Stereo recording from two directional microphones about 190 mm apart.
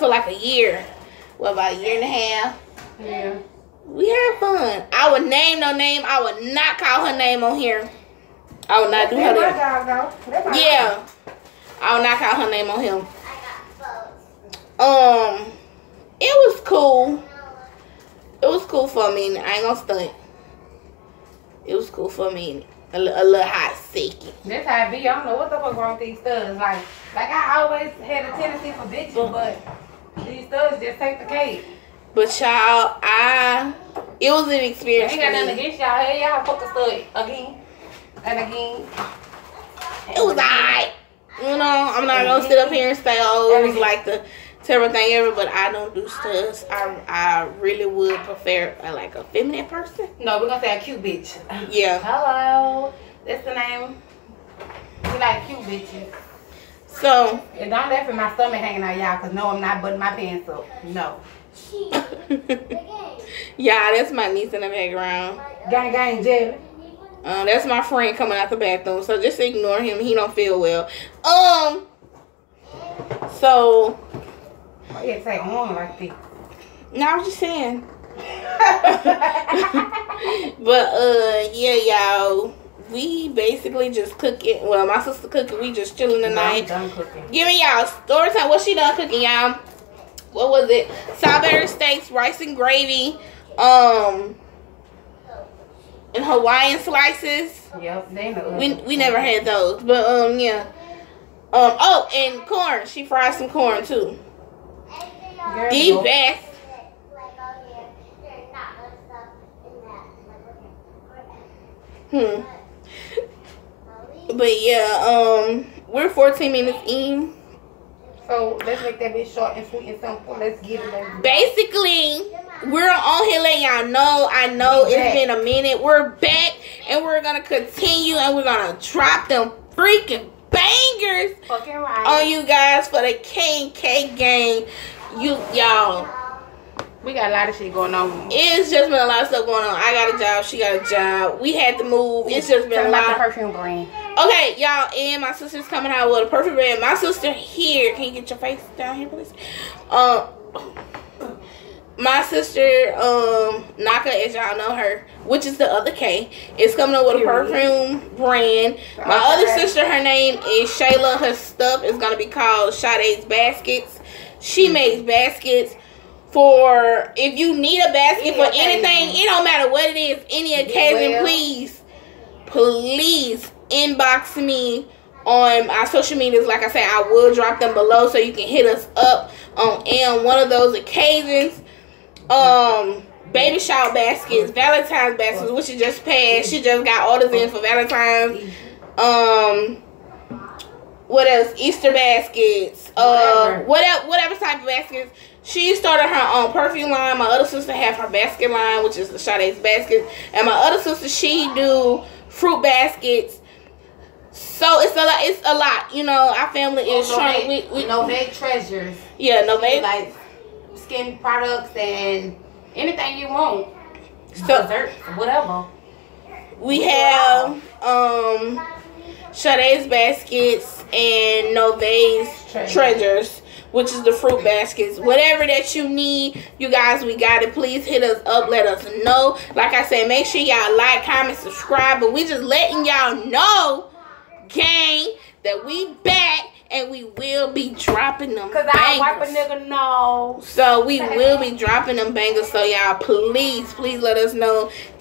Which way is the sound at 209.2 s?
10° left (ahead or behind).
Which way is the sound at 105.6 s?
10° left (ahead or behind).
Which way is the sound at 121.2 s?
15° left (ahead or behind).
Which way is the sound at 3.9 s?
10° left (ahead or behind).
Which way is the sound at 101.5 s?
10° left (ahead or behind).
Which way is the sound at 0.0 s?
10° left (ahead or behind).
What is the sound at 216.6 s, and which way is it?
A woman's voice, 10° left (ahead or behind).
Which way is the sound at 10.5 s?
10° left (ahead or behind).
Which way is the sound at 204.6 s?
15° left (ahead or behind).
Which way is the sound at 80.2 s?
15° left (ahead or behind).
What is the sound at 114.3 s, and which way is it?
A woman's voice, 10° left (ahead or behind).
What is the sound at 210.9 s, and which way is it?
A woman's voice, 15° right (ahead or behind).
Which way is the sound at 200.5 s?
15° left (ahead or behind).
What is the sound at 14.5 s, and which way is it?
A woman's voice, 10° left (ahead or behind).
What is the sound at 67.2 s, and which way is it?
A woman's voice, 10° left (ahead or behind).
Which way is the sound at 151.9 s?
15° left (ahead or behind).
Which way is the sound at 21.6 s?
10° left (ahead or behind).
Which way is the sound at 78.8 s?
10° left (ahead or behind).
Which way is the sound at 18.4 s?
10° left (ahead or behind).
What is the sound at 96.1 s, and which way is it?
A woman's voice, 5° right (ahead or behind).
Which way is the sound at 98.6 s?
5° left (ahead or behind).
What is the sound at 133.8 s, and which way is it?
A woman's voice, 15° left (ahead or behind).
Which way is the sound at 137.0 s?
25° right (ahead or behind).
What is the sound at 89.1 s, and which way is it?
A child's voice, 10° left (ahead or behind).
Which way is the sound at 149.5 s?
15° left (ahead or behind).